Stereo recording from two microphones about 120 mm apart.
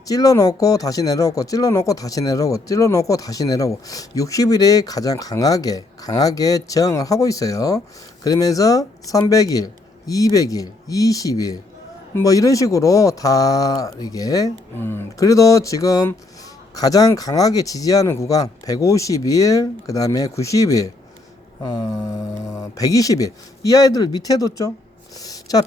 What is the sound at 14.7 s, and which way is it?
Speech, 20° left (ahead or behind).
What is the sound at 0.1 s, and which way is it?
Speech, 30° left (ahead or behind).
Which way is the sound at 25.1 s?
30° left (ahead or behind).